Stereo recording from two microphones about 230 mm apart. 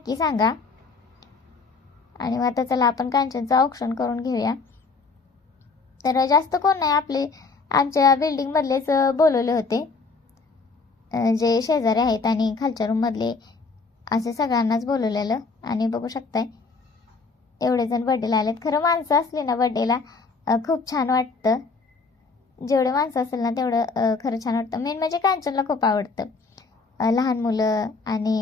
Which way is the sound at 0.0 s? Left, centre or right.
Centre.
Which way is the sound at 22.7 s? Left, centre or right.
Centre.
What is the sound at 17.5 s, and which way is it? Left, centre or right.
A woman's voice, centre.